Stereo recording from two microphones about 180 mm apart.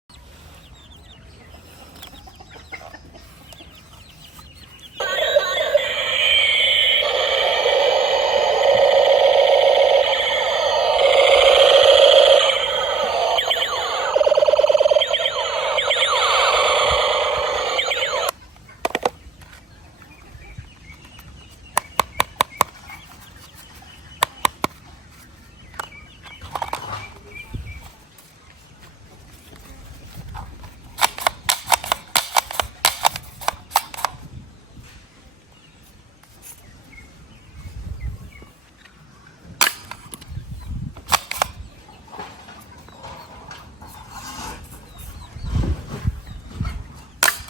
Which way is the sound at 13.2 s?
35° right (ahead or behind).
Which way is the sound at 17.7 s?
35° right (ahead or behind).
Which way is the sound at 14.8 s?
35° right (ahead or behind).